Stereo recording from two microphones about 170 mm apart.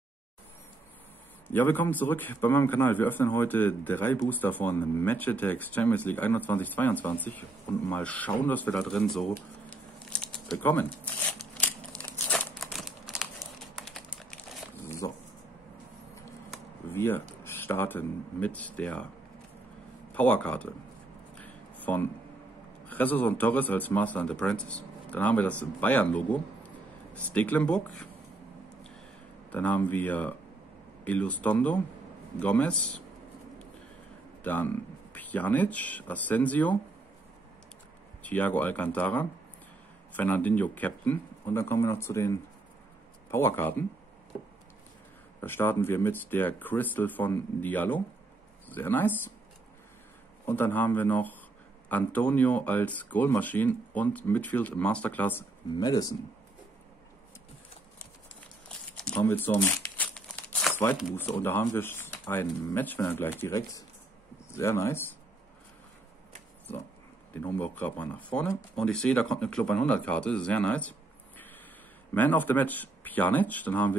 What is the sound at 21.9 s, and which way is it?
Speech, 10° left (ahead or behind).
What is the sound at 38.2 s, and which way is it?
Speech, 10° left (ahead or behind).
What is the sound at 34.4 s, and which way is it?
Speech, 10° left (ahead or behind).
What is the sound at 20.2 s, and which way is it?
Speech, 10° left (ahead or behind).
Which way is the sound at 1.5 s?
10° left (ahead or behind).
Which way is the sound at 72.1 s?
10° left (ahead or behind).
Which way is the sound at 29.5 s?
10° left (ahead or behind).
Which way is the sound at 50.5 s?
10° left (ahead or behind).